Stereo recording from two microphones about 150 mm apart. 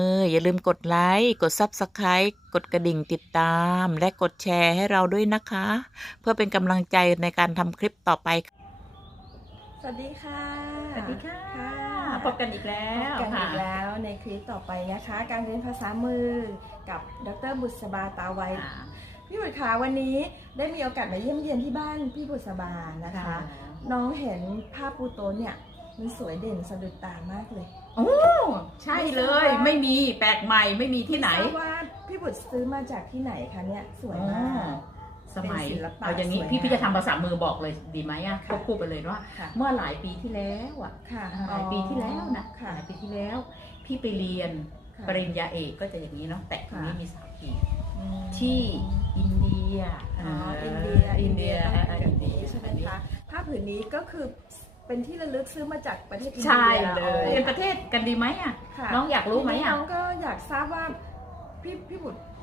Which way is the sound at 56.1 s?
15° left (ahead or behind).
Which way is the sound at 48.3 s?
15° left (ahead or behind).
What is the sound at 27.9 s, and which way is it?
A woman's voice, 15° left (ahead or behind).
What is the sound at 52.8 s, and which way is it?
Speech, 15° right (ahead or behind).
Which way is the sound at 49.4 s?
15° left (ahead or behind).